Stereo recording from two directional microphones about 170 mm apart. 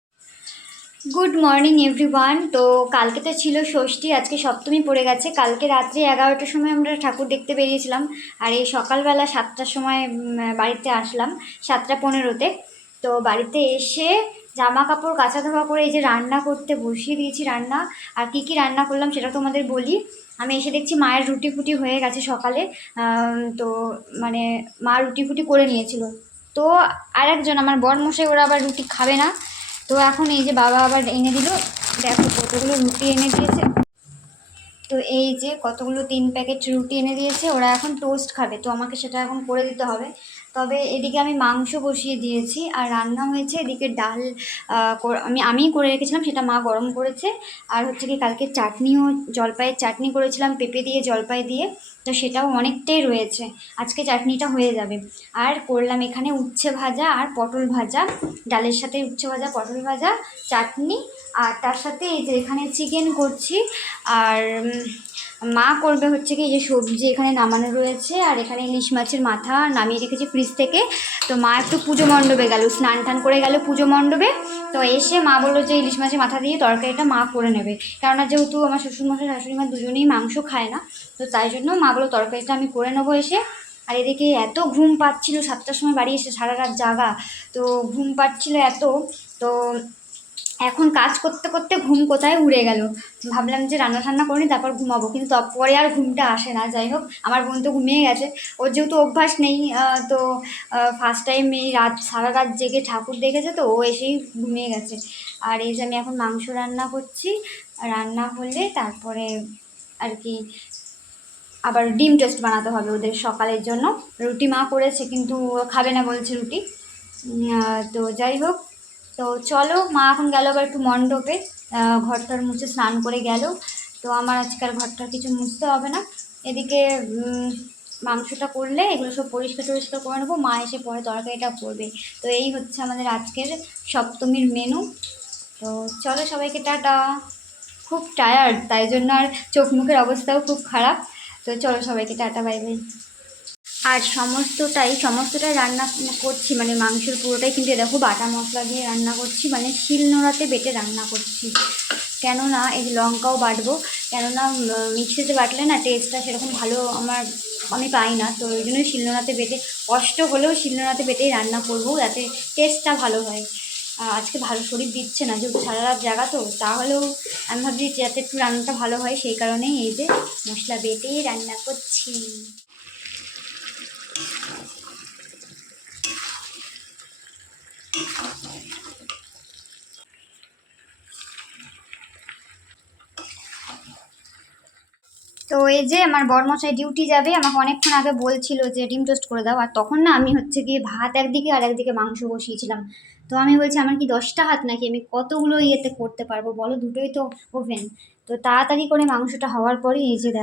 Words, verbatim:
Good morning everyone. তো কালকে তো ছিল ষষ্ঠী, আজকে সপ্তমী পড়ে গেছে। কালকে রাত্রি এগারোটার সময় আমরা ঠাকুর দেখতে বেরিয়েছিলাম, আর এই সকালবেলা সাতটার সময় বাড়িতে আসলাম, সাতটা পনেরোতে। তো বাড়িতে এসে জামা কাপড় কাচা ধোয়া করে এই যে রান্না করতে বসিয়ে দিয়েছি রান্না। আর কি কি রান্না করলাম সেটা তোমাদের বলি। আমি এসে দেখছি মায়ের রুটি ফুটি হয়ে গেছে সকালে, তো মানে মা রুটি ফুটি করে নিয়েছিল। তো আর একজন আমার বরমশাই, ওরা আবার রুটি খাবে না, তো এখন এই যে বাবা আবার এনে দিল, দেখো কতগুলো রুটি এনে দিয়েছে। তো এই যে কতগুলো তিন প্যাকেট রুটি এনে দিয়েছে, ওরা এখন টোস্ট খাবে, তো আমাকে সেটা এখন করে দিতে হবে। তবে এদিকে আমি মাংস বসিয়ে দিয়েছি আর রান্না হয়েছে। এদিকে ডাল আমি আমিই করে রেখেছিলাম, সেটা মা গরম করেছে। আর হচ্ছে কি কালকে চাটনিও, জলপাইয়ের চাটনি করেছিলাম পেঁপে দিয়ে জলপাই দিয়ে, তো সেটাও অনেকটাই রয়েছে, আজকে চাটনিটা হয়ে যাবে। আর করলাম এখানে উচ্ছে ভাজা আর পটল ভাজা, ডালের সাথে উচ্ছে ভাজা পটল ভাজা চাটনি, আর তার সাথে এই যে এখানে চিকেন করছি। আর মা করবে হচ্ছে কি এই যে সবজি এখানে নামানো রয়েছে, আর এখানে ইলিশ মাছের মাথা নামিয়ে রেখেছি ফ্রিজ থেকে। তো মা একটু পুজো মণ্ডপে গেল, স্নান টান করে গেল পুজো মণ্ডপে। তো এসে মা বললো যে ইলিশ মাছের মাথা দিয়ে তরকারিটা মা করে নেবে, কেননা যেহেতু আমার শ্বশুরমশাই শাশুড়ি মা দুজনেই মাংস খায় না, তো তাই জন্য মা বললো তরকারিটা আমি করে নেবো এসে। আর এদিকে এত ঘুম পাচ্ছিল, সাতটার সময় বাড়ি এসে সারা রাত জাগা, তো ঘুম পাচ্ছিল এত। তো এখন কাজ করতে করতে ঘুম কোথায় উড়ে গেল, ভাবলাম যে রান্না টান্না করিনি তারপর ঘুমাবো, কিন্তু তারপরে আর ঘুমটা আসে না। যাই হোক, আমার বোন তো ঘুমিয়ে গেছে, ওর যেহেতু অভ্যাস নেই, তো ফার্স্ট টাইম এই রাত সারা রাত জেগে ঠাকুর দেখেছে, তো ও এসেই ঘুমিয়ে গেছে। আর এই যে আমি এখন মাংস রান্না করছি, রান্না হলে তারপরে আর কি আবার ডিম টোস্ট বানাতে হবে ওদের সকালের জন্য। রুটি মা করেছে কিন্তু খাবে না বলছে রুটি, তো যাই হোক। তো চলো, মা এখন গেল আবার একটু মণ্ডপে, ঘরটার মুছে স্নান করে গেল। তো আমার আজকাল ঘরটার কিছু মুছতে হবে না। এদিকে মাংসটা করলে এগুলো সব পরিষ্কার টরিষ্কার করে নেবো, মা এসে পরে তরকারিটা করবে। তো এই হচ্ছে আমাদের আজকের সপ্তমীর মেনু। তো চলো সবাইকে টাটা। খুব টায়ার্ড, তাই জন্য আর চোখ মুখের অবস্থাও খুব খারাপ। তো চলো সবাইকে টাটা, বাই বাই। আর সমস্তটাই সমস্তটাই রান্না করছি, মানে মাংসের পুরোটাই কিন্তু দেখো বাটা মশলা দিয়ে রান্না করছি, মানে শিলনোড়াতে বেটে রান্না করছি। কেননা এই লঙ্কাও বাটবো, কেননা মিক্সিতে বাটলে না টেস্টটা সেরকম ভালো আমার আমি পাই না, তো ওই জন্যই শিলনোড়াতে বেটে, কষ্ট হলেও শিলনোড়াতে বেটেই রান্না করবো, যাতে টেস্টটা ভালো হয়। আজকে ভালো শরীর দিচ্ছে না, যেহেতু সারা রাত জায়গা, তো তাহলেও আমি ভাবছি যাতে একটু রান্নাটা ভালো হয়, সেই কারণেই এই যে মশলা বেটেই রান্না করছি। তো এই যে আমার বরমশাই ডিউটি যাবে, আমাকে অনেকক্ষণ আগে বলছিল যে ডিম টোস্ট করে দাও, আর তখন না আমি হচ্ছে গিয়ে ভাত একদিকে আর একদিকে মাংস বসিয়েছিলাম। তো আমি বলছি আমার কি দশটা হাত নাকি, আমি কতগুলো ইয়েতে করতে পারবো বলো, দুটোই তো ওভেন। তো তাড়াতাড়ি করে মাংসটা হওয়ার পরে এই যে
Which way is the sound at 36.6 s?
20° right (ahead or behind).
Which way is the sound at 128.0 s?
10° right (ahead or behind).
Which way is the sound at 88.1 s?
10° right (ahead or behind).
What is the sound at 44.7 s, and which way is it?
A woman's voice, 10° right (ahead or behind).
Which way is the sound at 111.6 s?
10° right (ahead or behind).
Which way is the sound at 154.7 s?
5° right (ahead or behind).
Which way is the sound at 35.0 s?
15° right (ahead or behind).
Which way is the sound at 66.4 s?
25° right (ahead or behind).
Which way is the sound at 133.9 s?
5° right (ahead or behind).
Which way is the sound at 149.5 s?
5° right (ahead or behind).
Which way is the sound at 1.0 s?
20° right (ahead or behind).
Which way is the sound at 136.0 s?
10° right (ahead or behind).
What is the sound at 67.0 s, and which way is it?
A woman's voice, 25° right (ahead or behind).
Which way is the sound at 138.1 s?
15° right (ahead or behind).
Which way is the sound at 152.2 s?
10° right (ahead or behind).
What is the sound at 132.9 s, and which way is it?
A woman's voice, 10° right (ahead or behind).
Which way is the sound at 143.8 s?
Centre (ahead or behind).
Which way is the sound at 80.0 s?
15° right (ahead or behind).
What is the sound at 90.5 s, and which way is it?
A woman's voice, 10° right (ahead or behind).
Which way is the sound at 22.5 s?
10° right (ahead or behind).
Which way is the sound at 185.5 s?
Centre (ahead or behind).